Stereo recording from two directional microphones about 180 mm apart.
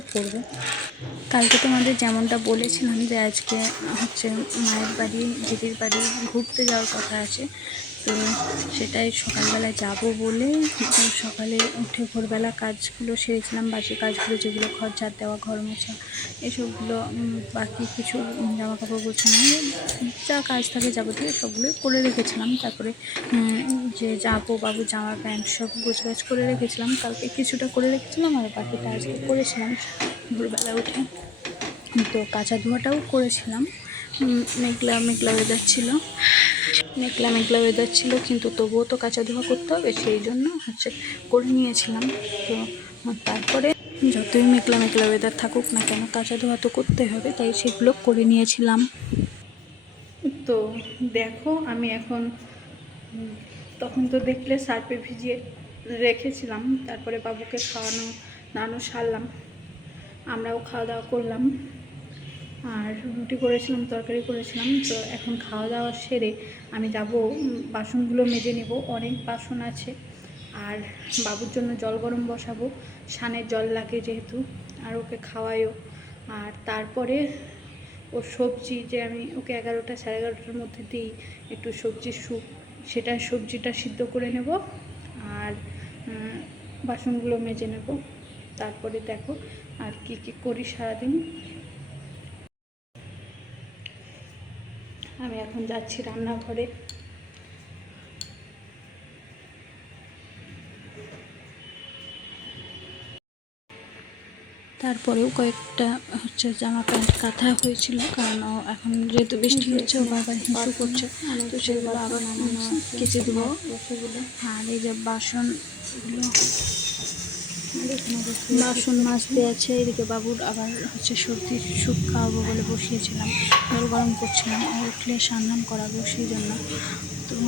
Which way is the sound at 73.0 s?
15° right (ahead or behind).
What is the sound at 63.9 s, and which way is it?
A woman's voice, 15° right (ahead or behind).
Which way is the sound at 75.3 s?
15° right (ahead or behind).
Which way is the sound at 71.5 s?
15° right (ahead or behind).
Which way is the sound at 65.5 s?
15° right (ahead or behind).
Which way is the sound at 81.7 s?
20° right (ahead or behind).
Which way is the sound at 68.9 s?
10° right (ahead or behind).